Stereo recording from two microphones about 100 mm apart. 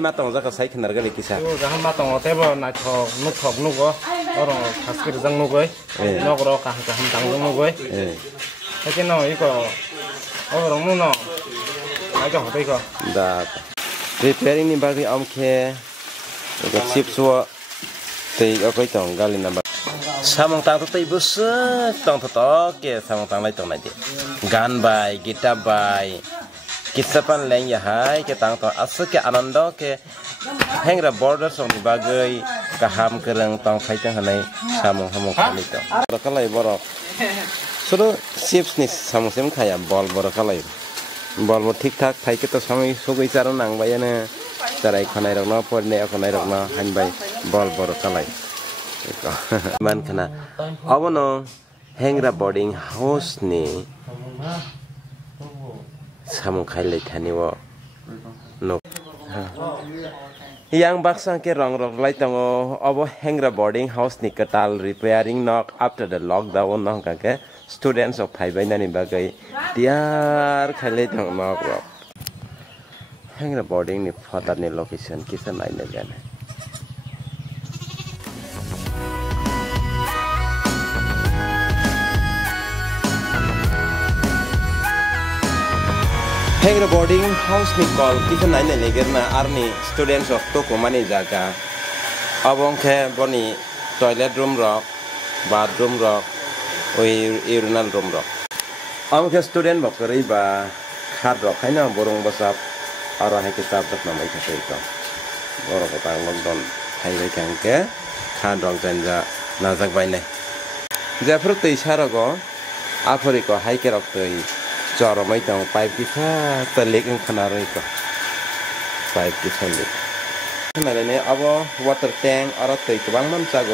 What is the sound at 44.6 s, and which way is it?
Frying, 35° right (ahead or behind).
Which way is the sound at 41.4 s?
Centre (ahead or behind).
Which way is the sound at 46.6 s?
40° right (ahead or behind).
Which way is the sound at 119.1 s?
5° left (ahead or behind).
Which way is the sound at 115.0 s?
Centre (ahead or behind).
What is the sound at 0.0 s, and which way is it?
A man's voice, 40° right (ahead or behind).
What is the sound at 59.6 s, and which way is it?
Speech, 45° left (ahead or behind).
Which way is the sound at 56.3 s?
15° right (ahead or behind).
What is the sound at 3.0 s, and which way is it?
Speech, 15° right (ahead or behind).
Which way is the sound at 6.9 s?
20° right (ahead or behind).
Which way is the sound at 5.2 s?
5° right (ahead or behind).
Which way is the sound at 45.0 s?
40° right (ahead or behind).